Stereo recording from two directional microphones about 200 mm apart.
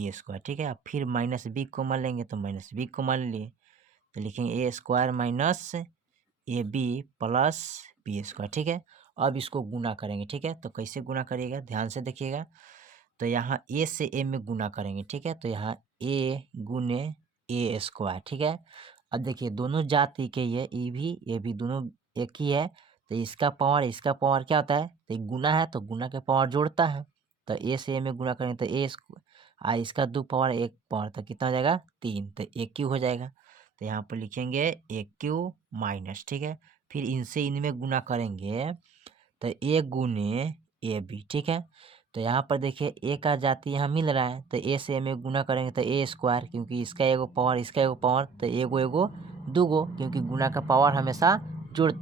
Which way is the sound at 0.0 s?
40° right (ahead or behind).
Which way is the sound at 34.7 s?
40° right (ahead or behind).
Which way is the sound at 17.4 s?
30° right (ahead or behind).